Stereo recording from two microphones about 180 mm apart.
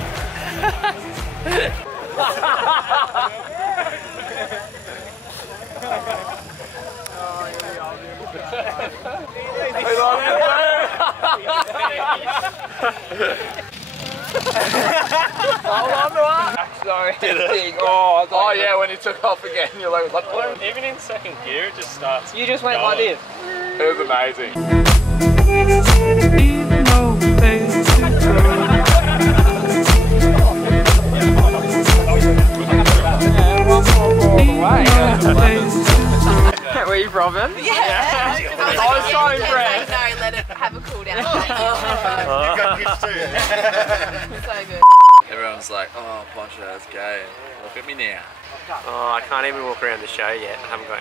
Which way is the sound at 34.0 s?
Centre (ahead or behind).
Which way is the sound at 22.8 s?
40° right (ahead or behind).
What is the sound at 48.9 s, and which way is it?
Speech, 5° left (ahead or behind).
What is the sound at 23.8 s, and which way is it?
Music, 10° left (ahead or behind).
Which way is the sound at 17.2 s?
5° left (ahead or behind).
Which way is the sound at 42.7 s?
5° left (ahead or behind).